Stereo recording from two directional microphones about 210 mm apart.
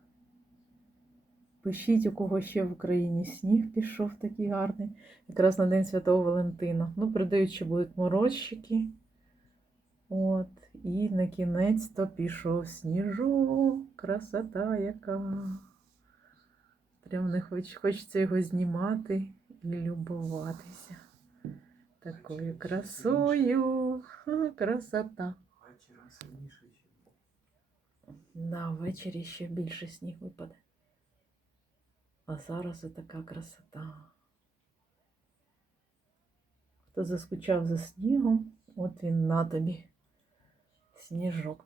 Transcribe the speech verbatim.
Пишіть, у кого ще в Україні сніг пішов такий гарний. Якраз на День Святого Валентина. Ну, передають, що будуть морозчики. От. І на кінець-то пішов сніжок. Красота яка. Прям не хоч, хочеться його знімати і любуватися. Такою красою. Красота. Да, ввечері ще більше сніг випаде. А зараз така красота. Хто заскучав за снігом, от він на тобі. Сніжок.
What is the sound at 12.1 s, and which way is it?
Speech, 10° left (ahead or behind).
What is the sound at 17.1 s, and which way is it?
Speech, 10° left (ahead or behind).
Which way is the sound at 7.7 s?
15° left (ahead or behind).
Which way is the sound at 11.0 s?
15° right (ahead or behind).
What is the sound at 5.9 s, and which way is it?
Speech, 15° left (ahead or behind).